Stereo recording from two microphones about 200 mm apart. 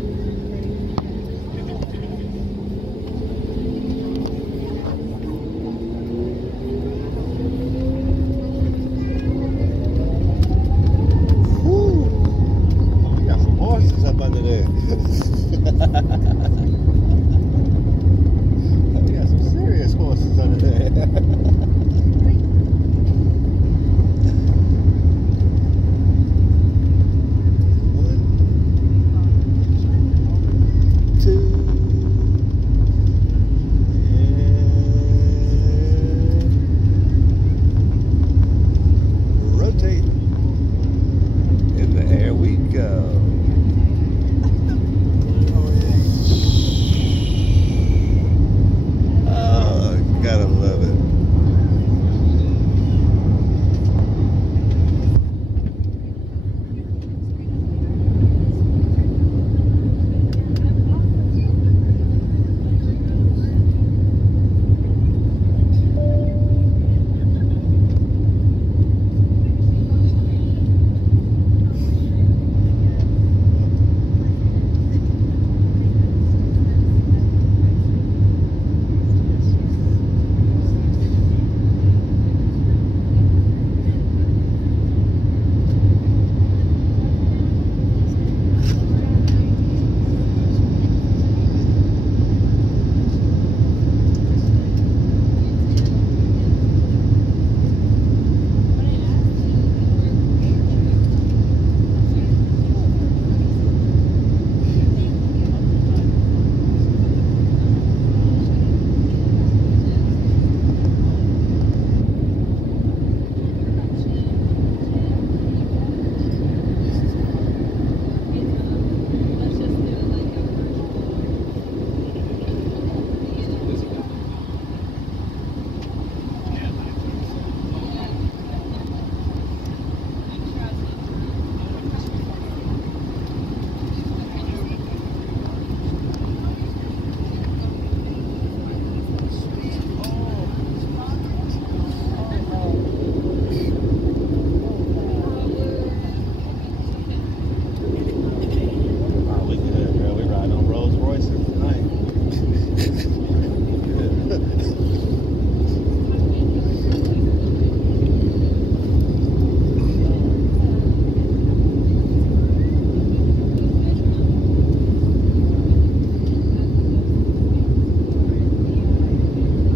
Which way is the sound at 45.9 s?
10° right (ahead or behind).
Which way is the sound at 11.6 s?
20° right (ahead or behind).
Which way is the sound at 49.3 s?
5° left (ahead or behind).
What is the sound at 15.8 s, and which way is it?
Vehicle, 10° right (ahead or behind).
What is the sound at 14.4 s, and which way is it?
Vehicle, 30° right (ahead or behind).